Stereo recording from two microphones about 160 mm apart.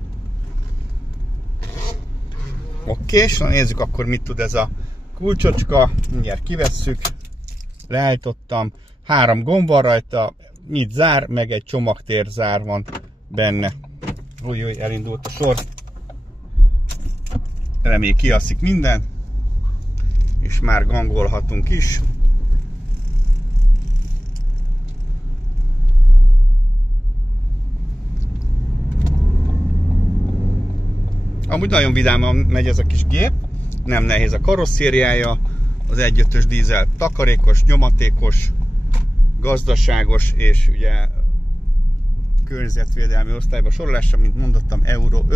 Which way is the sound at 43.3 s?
5° left (ahead or behind).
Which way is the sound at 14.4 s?
45° right (ahead or behind).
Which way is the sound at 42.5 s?
20° left (ahead or behind).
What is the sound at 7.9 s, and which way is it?
Speech, 30° right (ahead or behind).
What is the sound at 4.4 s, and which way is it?
Speech, 5° right (ahead or behind).